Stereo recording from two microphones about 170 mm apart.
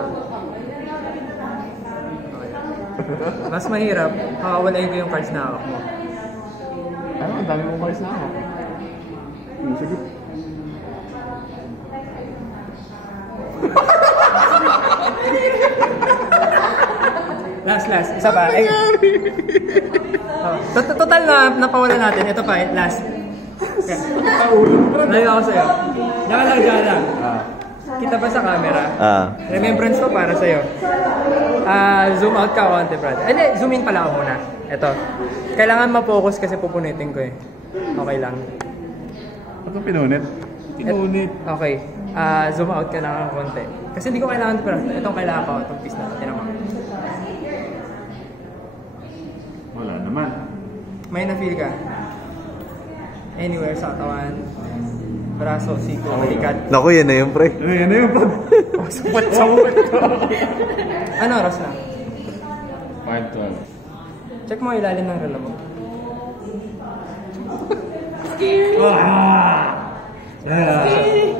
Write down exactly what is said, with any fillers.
Mas mahirap, kakawalain ko yung cards na hawak mo. Ano, ang dami mong cards na hawak. Sige. Last, last. Isa pa. Ay. Oh. Total na napawala natin. Ito pa, last. Layo ako sa'yo. Diyan lang, diyan lang. Kita ba sa camera? Ah. Remembrance ko para sa'yo. Uh, zoom out ka konti, brother. Hindi, zoom in pala ako muna. Ito. Kailangan ma-focus kasi pupunitin ko eh. Okay lang. Ano pinunit? Pinunit. Okay. Uh, zoom out ka na ng konti. Kasi hindi ko kailangan ito, pero itong kailangan ko. Itong piece na ito. Tinama. Wala naman. May na-feel ka? Anywhere sa katawan. Braso, siko, balikat. Naku, yan na yun, pre. Yan na yun, pre. Sapat-sapat ko. Ano oras na? five twelve. Check mo ilalim ng relo mo. Scary! Ah! Scary!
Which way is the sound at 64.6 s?
5° right (ahead or behind).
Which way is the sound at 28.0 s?
Centre (ahead or behind).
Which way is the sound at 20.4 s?
20° right (ahead or behind).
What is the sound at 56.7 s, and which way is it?
A man's voice, 20° left (ahead or behind).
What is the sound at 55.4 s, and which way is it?
Speech, 5° right (ahead or behind).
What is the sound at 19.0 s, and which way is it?
Speech, 65° left (ahead or behind).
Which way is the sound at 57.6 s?
65° right (ahead or behind).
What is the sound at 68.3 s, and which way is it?
Speech, 65° right (ahead or behind).